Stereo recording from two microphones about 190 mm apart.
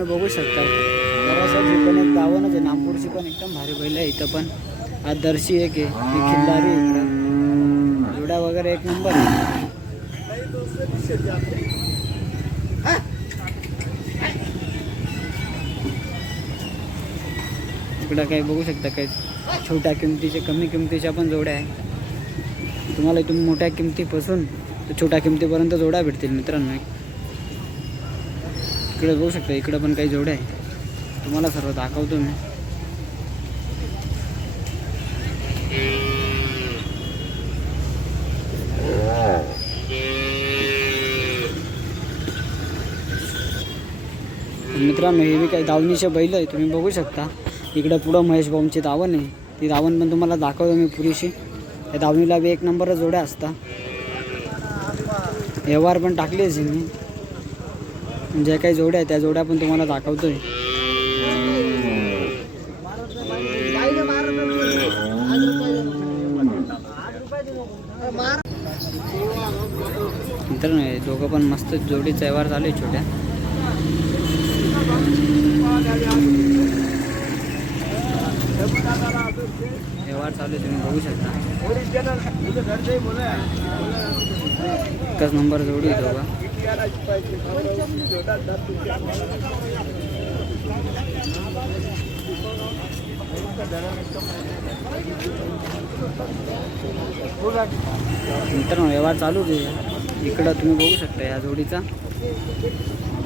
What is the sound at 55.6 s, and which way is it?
Speech, centre (ahead or behind).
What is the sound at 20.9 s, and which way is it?
Speech, 10° right (ahead or behind).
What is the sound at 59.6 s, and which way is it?
Speech, 20° left (ahead or behind).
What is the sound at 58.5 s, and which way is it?
Speech, 5° left (ahead or behind).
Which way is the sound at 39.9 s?
30° left (ahead or behind).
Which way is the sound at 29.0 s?
5° right (ahead or behind).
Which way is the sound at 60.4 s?
35° right (ahead or behind).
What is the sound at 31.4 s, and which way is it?
Speech, 5° right (ahead or behind).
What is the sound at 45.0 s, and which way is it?
A man's voice, 5° left (ahead or behind).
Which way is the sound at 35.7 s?
45° right (ahead or behind).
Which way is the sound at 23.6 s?
10° right (ahead or behind).